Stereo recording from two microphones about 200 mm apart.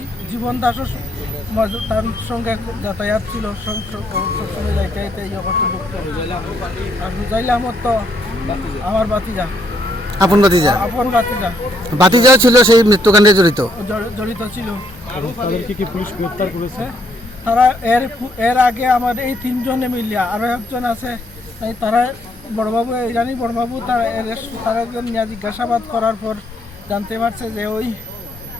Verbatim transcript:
জীবন দাসও তার সঙ্গে যাতায়াত ছিল, সবসময় যাইতে যাইতে ইয়ে করতে ঢুকতো। আর রুজাইল আহমদ তো আমার বাতিজা, আপন বাতিজা আপন বাতিজা বাতিজাও ছিল সেই মৃত্যুকাণ্ডে জড়িত জড়িত ছিল। তাদেরকে কি পুলিশ গ্রেফতার করেছে? তারা এর এর আগে আমাদের এই তিনজনে মিলিয়া আরো একজন আছে, তারা বড়বাবু ইরানি বড়বাবু তারা তারা নিয়ে জিজ্ঞাসাবাদ করার পর জানতে পারছে যে ওই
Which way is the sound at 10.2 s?
20° right (ahead or behind).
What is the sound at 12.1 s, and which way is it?
Speech, 20° right (ahead or behind).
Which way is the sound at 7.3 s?
10° right (ahead or behind).